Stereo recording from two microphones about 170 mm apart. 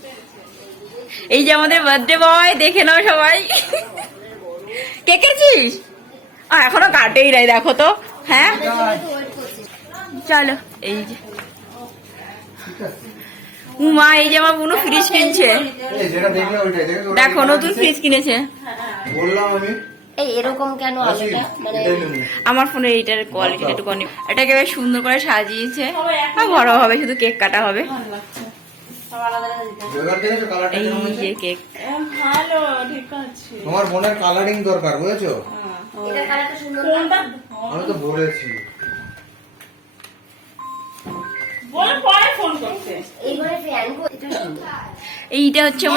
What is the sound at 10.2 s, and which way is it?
A woman's voice, 15° left (ahead or behind).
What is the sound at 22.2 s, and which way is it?
A woman's voice, 10° left (ahead or behind).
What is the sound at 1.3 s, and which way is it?
A woman's voice, 5° left (ahead or behind).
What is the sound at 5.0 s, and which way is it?
A woman's voice, 30° left (ahead or behind).